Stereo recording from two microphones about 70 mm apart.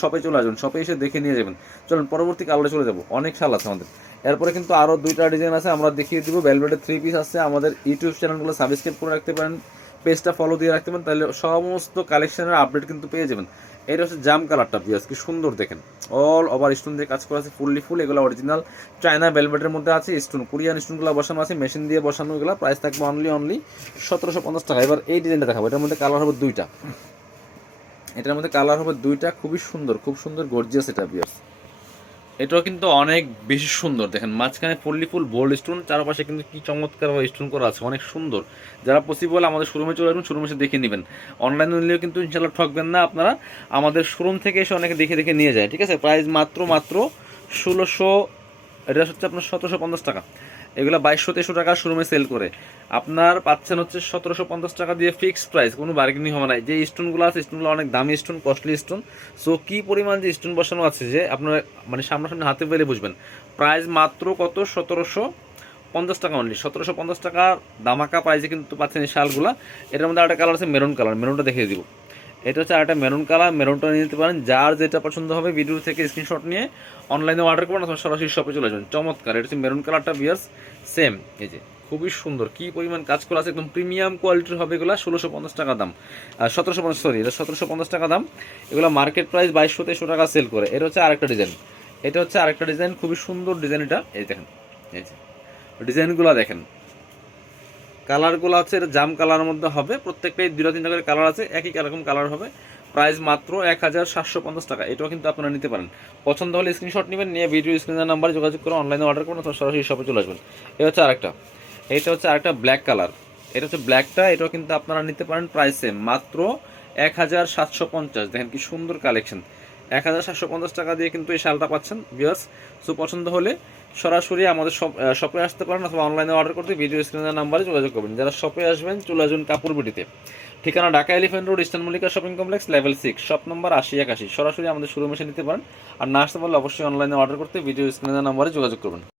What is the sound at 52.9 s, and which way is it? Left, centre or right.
Speech, left.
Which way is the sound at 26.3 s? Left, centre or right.
Left.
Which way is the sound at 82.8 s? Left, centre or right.
Centre.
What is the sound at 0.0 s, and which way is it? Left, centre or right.
Speech, left.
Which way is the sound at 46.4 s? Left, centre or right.
Left.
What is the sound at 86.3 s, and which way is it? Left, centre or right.
A man's voice, left.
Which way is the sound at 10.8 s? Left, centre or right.
Left.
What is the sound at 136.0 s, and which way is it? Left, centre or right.
Speech, left.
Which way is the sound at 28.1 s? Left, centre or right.
Left.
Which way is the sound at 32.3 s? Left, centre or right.
Centre.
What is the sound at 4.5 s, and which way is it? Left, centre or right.
Speech, left.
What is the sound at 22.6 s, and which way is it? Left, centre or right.
Speech, left.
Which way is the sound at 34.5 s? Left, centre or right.
Centre.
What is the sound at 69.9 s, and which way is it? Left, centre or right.
A man's voice, centre.